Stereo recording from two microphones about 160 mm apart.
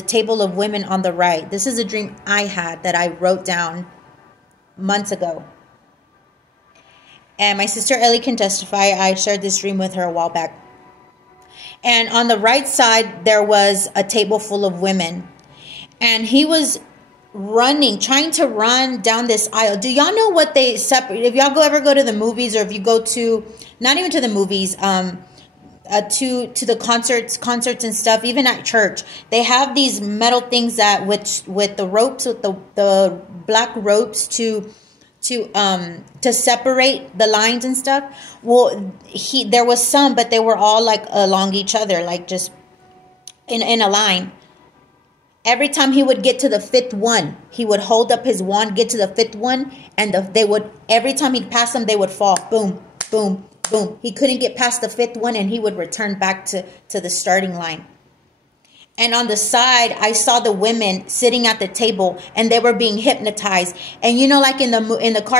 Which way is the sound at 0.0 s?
15° right (ahead or behind).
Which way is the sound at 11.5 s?
20° right (ahead or behind).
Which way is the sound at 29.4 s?
35° left (ahead or behind).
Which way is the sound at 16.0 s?
20° right (ahead or behind).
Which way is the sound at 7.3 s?
20° right (ahead or behind).